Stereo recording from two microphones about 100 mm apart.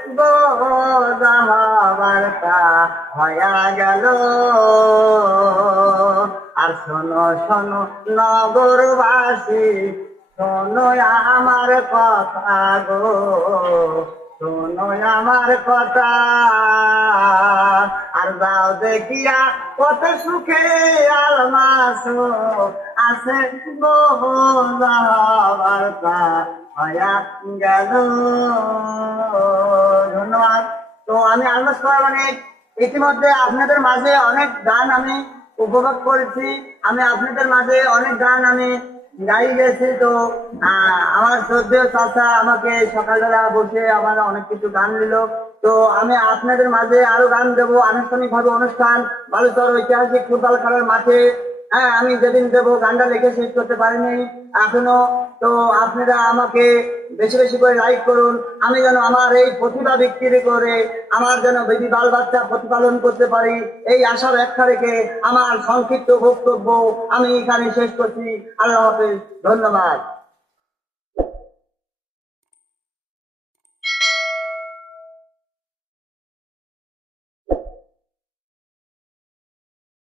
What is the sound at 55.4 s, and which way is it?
Speech, 15° right (ahead or behind).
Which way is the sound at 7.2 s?
10° right (ahead or behind).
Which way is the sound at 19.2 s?
10° right (ahead or behind).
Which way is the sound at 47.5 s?
15° right (ahead or behind).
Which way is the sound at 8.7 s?
Centre (ahead or behind).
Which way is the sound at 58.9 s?
5° right (ahead or behind).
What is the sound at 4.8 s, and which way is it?
Mantra, centre (ahead or behind).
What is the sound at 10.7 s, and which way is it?
Music, 20° right (ahead or behind).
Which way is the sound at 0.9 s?
15° right (ahead or behind).